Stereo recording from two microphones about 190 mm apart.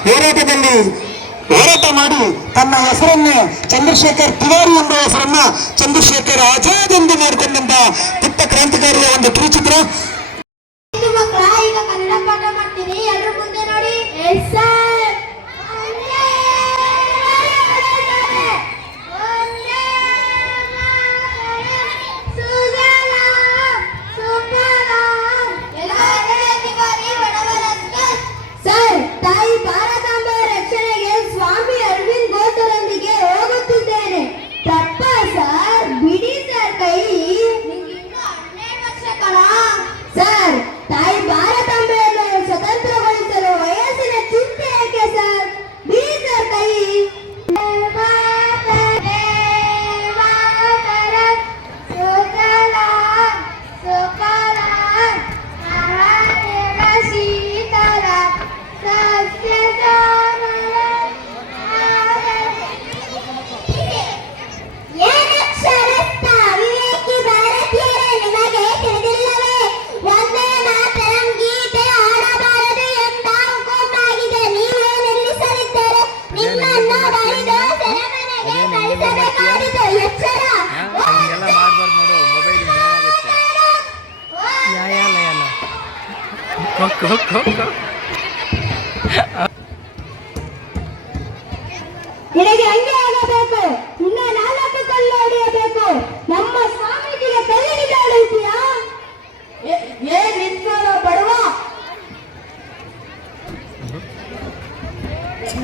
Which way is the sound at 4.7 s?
20° left (ahead or behind).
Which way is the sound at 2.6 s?
10° left (ahead or behind).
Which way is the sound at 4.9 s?
5° right (ahead or behind).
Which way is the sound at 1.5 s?
50° right (ahead or behind).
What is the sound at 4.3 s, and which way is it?
Speech, 30° left (ahead or behind).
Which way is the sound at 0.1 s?
65° right (ahead or behind).